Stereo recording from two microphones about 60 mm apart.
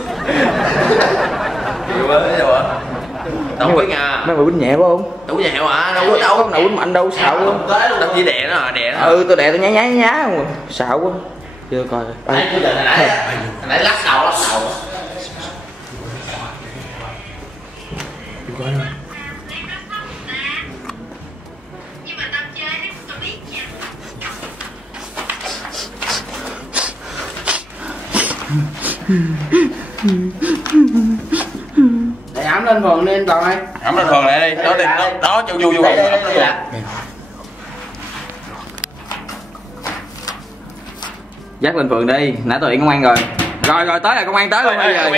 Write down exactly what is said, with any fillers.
Chịu á, sao ạ? Tao không biết nha. Mấy mày quýnh nhẹ quá không? Tao quýnh nhẹ mà, đâu có đâu có nào quýnh mạnh đâu, xạo không? Tao chỉ đè nó à, đè nó. Ừ, tao đè tao nhá nhá nhá không. Xạo quá. Chưa coi. Nãy cứ giờ nãy nãy lắc đầu lắc đầu. Đi coi nè. Để ấm lên vườn đi anh Toàn ơi. Ấm lên vườn lại đi, đó đi, đó, đó cho vô vô vườn. Dắt lên vườn đi, nãy tôi điện công an rồi. Rồi rồi tới rồi, công an tới luôn bây giờ.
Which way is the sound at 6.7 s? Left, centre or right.
Centre.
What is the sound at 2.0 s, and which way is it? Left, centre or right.
A man's voice, centre.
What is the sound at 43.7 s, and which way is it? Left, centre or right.
Speech, centre.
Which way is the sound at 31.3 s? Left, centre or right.
Right.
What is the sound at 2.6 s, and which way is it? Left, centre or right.
A man's voice, centre.